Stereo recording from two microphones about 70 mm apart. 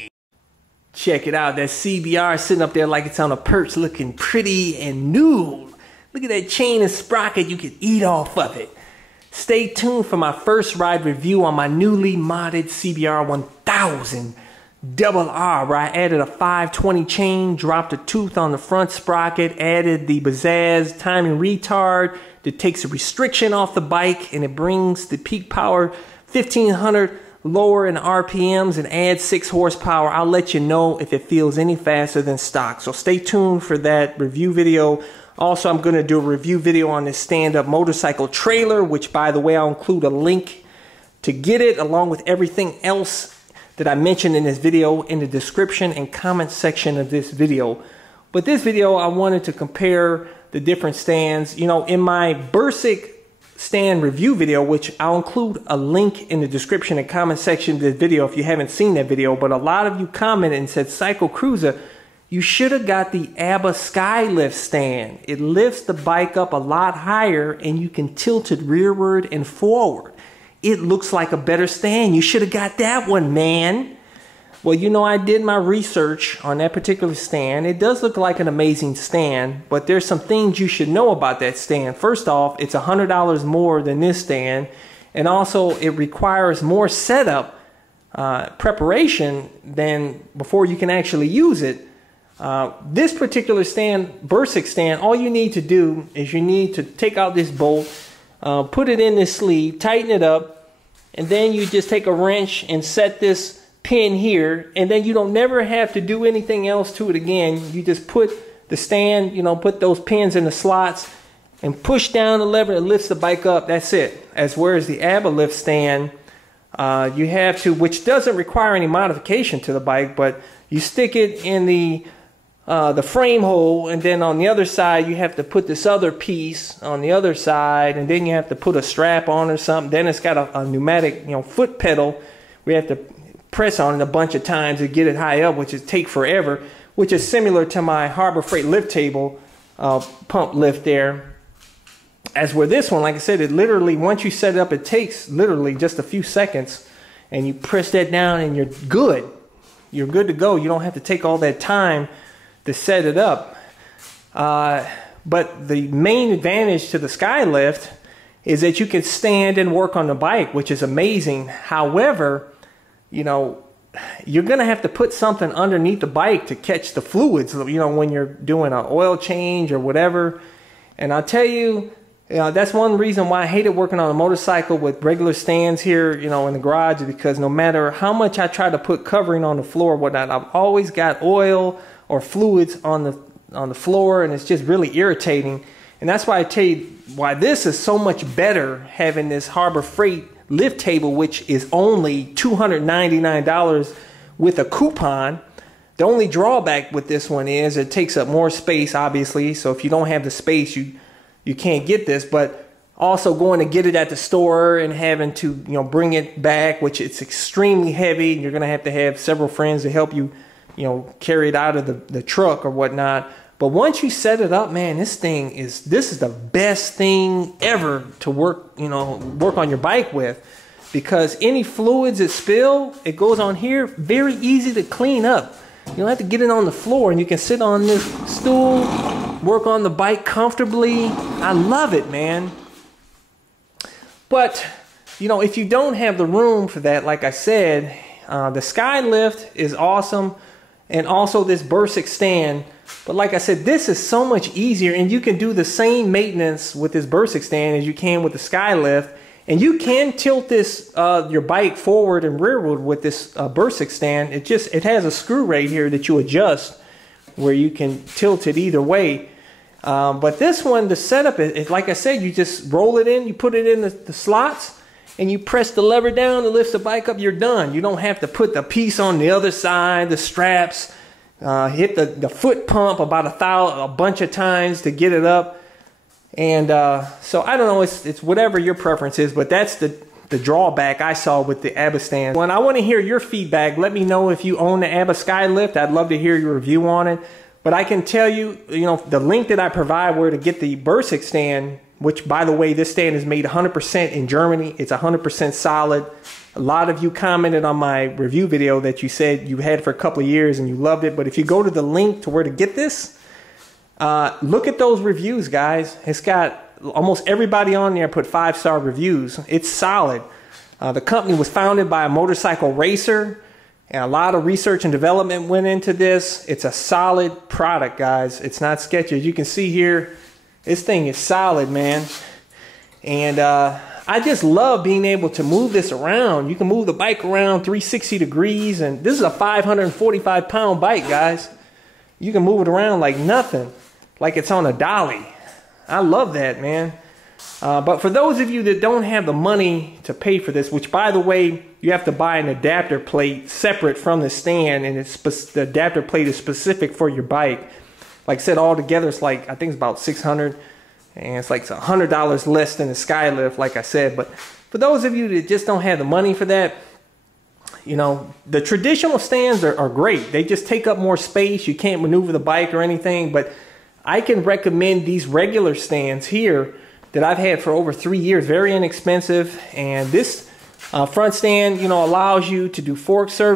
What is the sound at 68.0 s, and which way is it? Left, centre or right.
Speech, centre.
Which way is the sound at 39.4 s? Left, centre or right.
Centre.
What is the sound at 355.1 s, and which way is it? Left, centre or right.
Speech, centre.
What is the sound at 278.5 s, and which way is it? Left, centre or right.
Speech, centre.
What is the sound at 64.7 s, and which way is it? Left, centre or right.
Speech, centre.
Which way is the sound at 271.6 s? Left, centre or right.
Centre.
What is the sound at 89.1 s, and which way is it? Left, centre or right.
Speech, centre.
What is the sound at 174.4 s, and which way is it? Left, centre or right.
A man's voice, centre.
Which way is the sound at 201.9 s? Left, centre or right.
Centre.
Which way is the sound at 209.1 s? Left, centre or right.
Centre.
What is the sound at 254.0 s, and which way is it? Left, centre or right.
Speech, centre.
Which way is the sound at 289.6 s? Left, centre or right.
Centre.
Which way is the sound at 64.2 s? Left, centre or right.
Centre.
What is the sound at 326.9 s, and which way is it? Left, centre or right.
A man's voice, centre.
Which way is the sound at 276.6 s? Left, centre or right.
Centre.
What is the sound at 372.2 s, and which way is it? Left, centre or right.
Speech, centre.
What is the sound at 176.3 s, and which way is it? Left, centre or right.
A man's voice, centre.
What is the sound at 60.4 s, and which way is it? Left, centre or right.
Speech, centre.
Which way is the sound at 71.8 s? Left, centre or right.
Centre.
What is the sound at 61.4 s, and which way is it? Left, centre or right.
Speech, centre.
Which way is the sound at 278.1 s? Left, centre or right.
Centre.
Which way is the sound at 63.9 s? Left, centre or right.
Centre.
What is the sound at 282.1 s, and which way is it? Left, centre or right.
Speech, centre.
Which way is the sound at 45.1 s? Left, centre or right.
Right.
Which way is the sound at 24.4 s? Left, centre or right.
Centre.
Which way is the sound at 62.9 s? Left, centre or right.
Centre.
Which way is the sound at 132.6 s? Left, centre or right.
Centre.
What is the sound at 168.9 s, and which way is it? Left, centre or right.
A man's voice, centre.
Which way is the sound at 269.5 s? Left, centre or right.
Centre.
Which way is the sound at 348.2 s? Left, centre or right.
Right.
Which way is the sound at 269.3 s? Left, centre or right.
Centre.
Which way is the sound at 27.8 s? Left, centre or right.
Centre.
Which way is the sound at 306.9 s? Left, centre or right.
Right.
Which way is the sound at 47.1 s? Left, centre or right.
Centre.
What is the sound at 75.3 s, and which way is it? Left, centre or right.
Speech, centre.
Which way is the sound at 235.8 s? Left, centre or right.
Centre.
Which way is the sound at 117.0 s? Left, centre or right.
Centre.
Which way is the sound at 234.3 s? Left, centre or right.
Centre.